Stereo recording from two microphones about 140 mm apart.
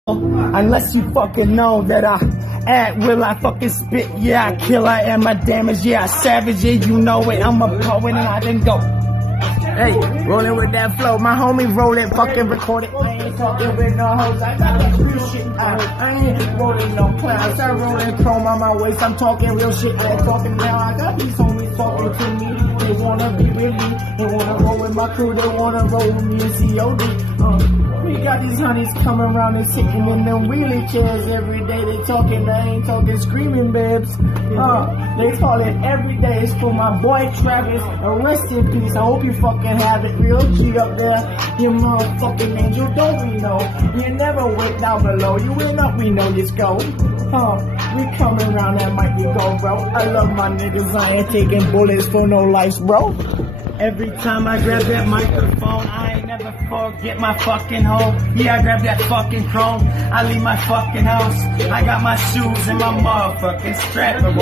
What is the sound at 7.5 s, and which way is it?
Music, 15° left (ahead or behind).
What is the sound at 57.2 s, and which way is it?
Speech, centre (ahead or behind).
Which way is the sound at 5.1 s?
15° left (ahead or behind).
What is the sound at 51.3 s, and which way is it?
Speech, 75° left (ahead or behind).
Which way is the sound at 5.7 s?
Centre (ahead or behind).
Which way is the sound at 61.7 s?
Centre (ahead or behind).